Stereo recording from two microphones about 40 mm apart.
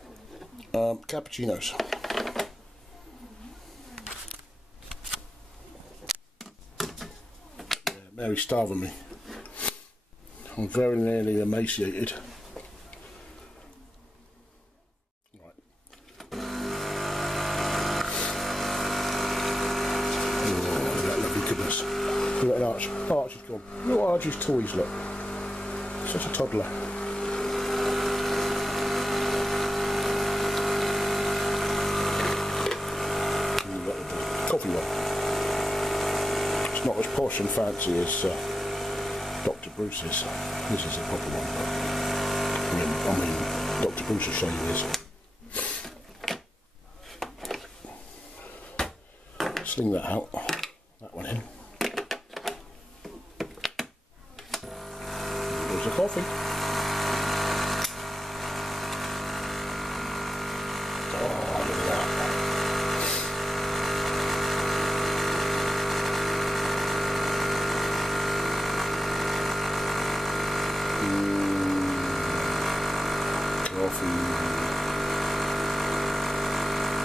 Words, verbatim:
Um, cappuccinos. Yeah, Mary's starving me. I'm very nearly emaciated. Right. Oh, that lovely goodness. Look at Arch. Archie's gone. Look at Archie's toys, look. Such a toddler. Coffee one. It's not as posh and fancy as uh, Doctor Bruce's. This is a proper one. I mean, I mean, Doctor Bruce will show you this. Sling that out. That one in. There's a coffee. Oh, look at that. Coffee.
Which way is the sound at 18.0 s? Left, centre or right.
Centre.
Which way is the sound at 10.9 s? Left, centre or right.
Left.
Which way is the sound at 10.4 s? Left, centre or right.
Left.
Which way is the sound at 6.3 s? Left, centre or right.
Centre.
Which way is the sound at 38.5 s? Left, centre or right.
Centre.